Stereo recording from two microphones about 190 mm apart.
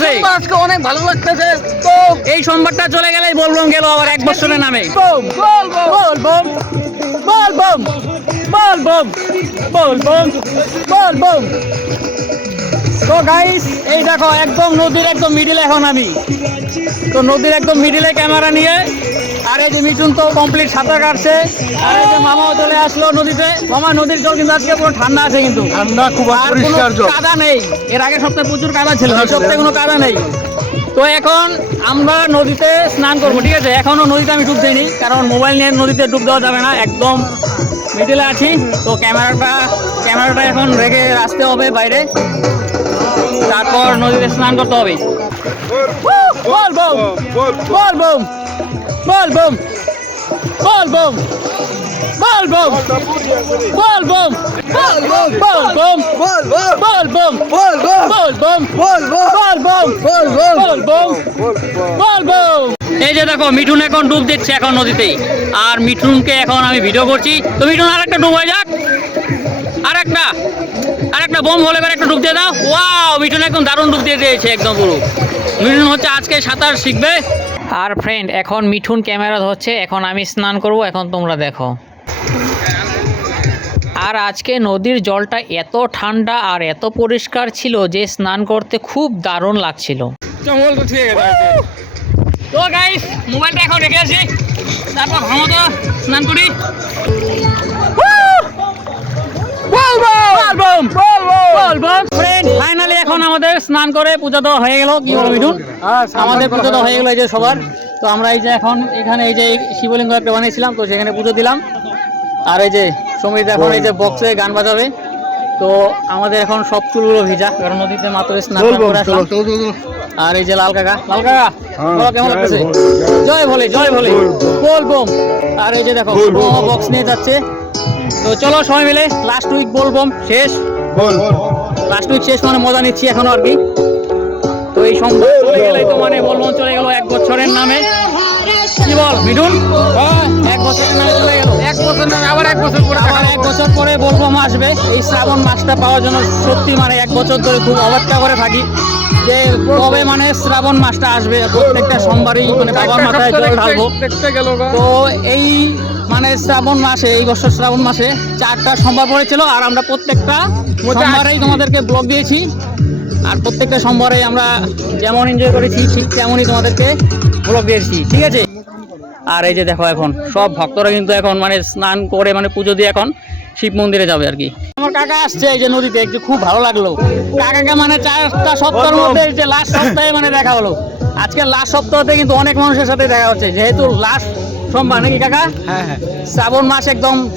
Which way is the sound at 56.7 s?
20° right (ahead or behind).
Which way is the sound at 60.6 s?
25° right (ahead or behind).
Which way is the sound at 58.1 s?
25° right (ahead or behind).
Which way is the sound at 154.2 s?
5° left (ahead or behind).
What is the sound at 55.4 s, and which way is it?
Speech, 20° right (ahead or behind).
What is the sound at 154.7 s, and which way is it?
Speech, 20° right (ahead or behind).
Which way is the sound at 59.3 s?
20° right (ahead or behind).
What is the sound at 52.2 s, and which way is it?
Speech, 20° right (ahead or behind).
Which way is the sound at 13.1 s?
15° right (ahead or behind).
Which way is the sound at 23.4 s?
10° right (ahead or behind).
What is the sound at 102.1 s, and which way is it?
Speech, 15° right (ahead or behind).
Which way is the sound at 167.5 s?
10° right (ahead or behind).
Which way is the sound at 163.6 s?
20° right (ahead or behind).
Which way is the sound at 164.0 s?
20° right (ahead or behind).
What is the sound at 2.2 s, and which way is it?
A man's voice, 15° right (ahead or behind).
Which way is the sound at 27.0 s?
15° right (ahead or behind).